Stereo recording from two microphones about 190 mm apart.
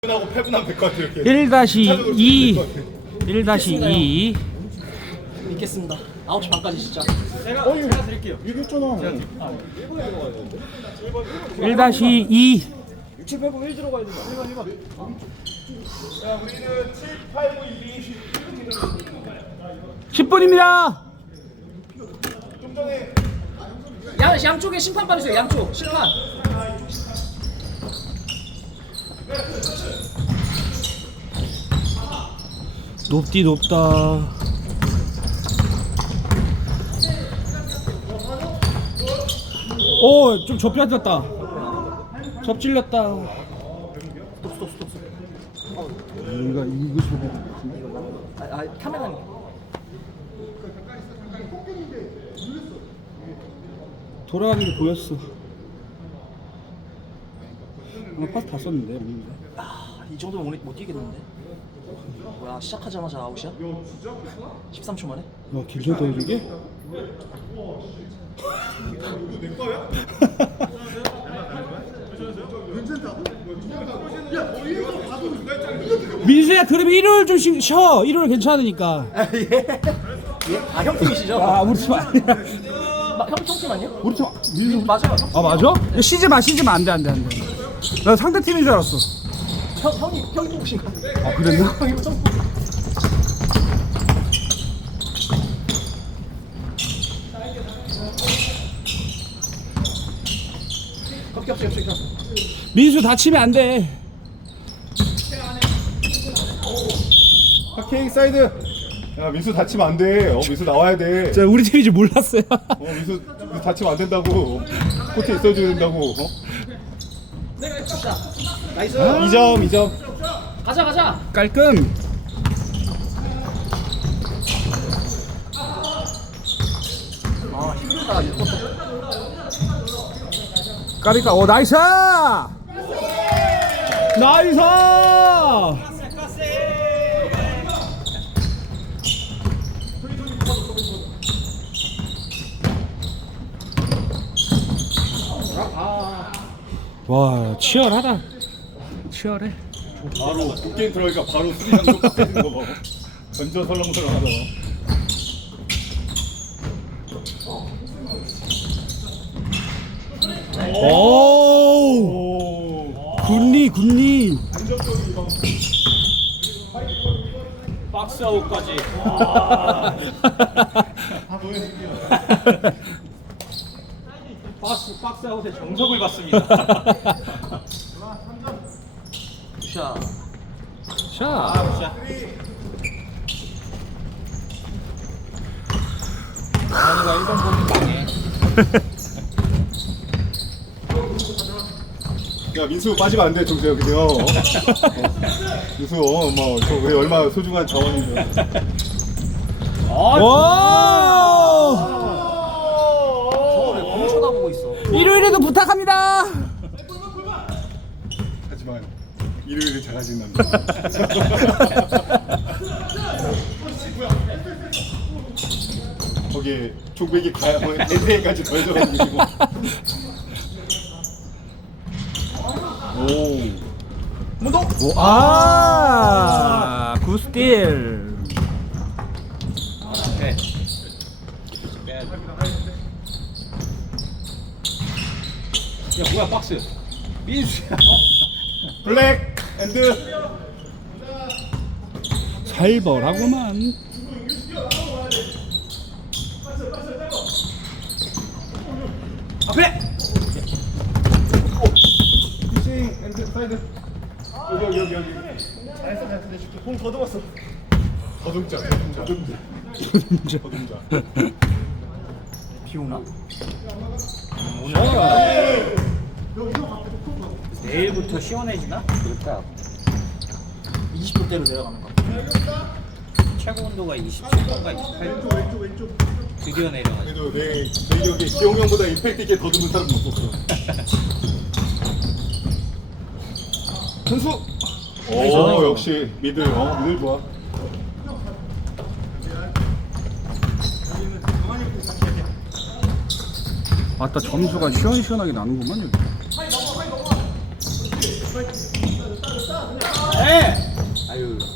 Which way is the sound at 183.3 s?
10° left (ahead or behind).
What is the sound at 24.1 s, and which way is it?
Speech, 65° right (ahead or behind).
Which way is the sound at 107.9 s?
55° left (ahead or behind).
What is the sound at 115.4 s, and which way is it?
A man's voice, 45° left (ahead or behind).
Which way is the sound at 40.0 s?
25° left (ahead or behind).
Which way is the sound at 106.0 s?
Centre (ahead or behind).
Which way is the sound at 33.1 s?
35° right (ahead or behind).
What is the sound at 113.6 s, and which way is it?
A man's voice, 45° left (ahead or behind).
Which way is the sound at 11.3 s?
5° right (ahead or behind).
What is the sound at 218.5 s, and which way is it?
Speech, 30° right (ahead or behind).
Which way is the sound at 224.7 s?
Centre (ahead or behind).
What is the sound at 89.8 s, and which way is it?
Speech, 15° right (ahead or behind).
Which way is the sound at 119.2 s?
45° left (ahead or behind).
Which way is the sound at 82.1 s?
25° left (ahead or behind).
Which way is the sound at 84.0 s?
25° left (ahead or behind).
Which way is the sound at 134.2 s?
40° left (ahead or behind).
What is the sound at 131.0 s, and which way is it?
Speech, 20° left (ahead or behind).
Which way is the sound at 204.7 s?
30° left (ahead or behind).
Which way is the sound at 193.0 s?
25° left (ahead or behind).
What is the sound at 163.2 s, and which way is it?
Speech, 35° right (ahead or behind).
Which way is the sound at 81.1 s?
5° right (ahead or behind).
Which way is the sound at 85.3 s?
25° left (ahead or behind).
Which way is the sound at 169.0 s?
25° left (ahead or behind).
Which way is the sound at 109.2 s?
50° left (ahead or behind).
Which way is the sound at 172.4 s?
25° left (ahead or behind).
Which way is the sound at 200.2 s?
25° left (ahead or behind).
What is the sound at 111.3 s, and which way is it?
Speech, 50° right (ahead or behind).